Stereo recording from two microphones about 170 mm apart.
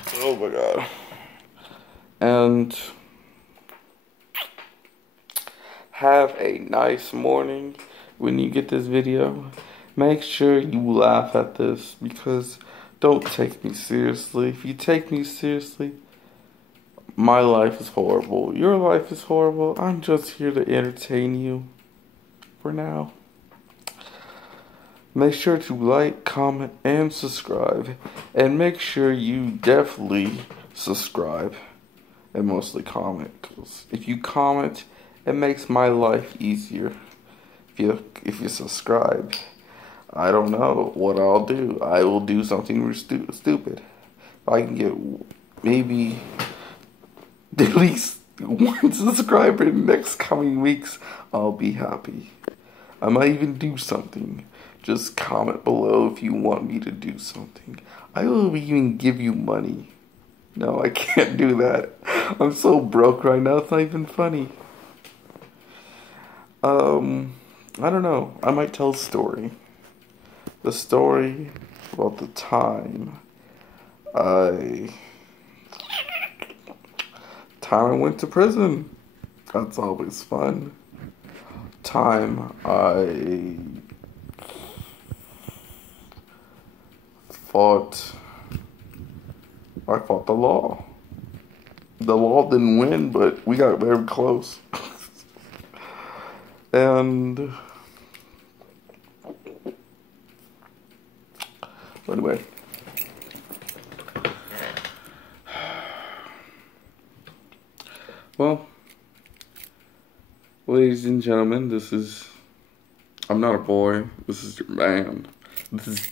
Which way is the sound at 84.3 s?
5° left (ahead or behind).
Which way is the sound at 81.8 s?
10° left (ahead or behind).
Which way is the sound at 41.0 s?
20° right (ahead or behind).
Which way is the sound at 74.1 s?
Centre (ahead or behind).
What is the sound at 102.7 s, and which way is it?
Cutlery, 65° right (ahead or behind).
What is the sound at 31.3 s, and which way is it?
Speech, 5° right (ahead or behind).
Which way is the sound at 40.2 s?
10° right (ahead or behind).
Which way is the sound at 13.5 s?
30° right (ahead or behind).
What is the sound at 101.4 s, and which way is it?
Shuffling cards, centre (ahead or behind).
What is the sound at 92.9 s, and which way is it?
Speech, 10° left (ahead or behind).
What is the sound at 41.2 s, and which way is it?
Speech, 10° right (ahead or behind).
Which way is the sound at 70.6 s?
5° right (ahead or behind).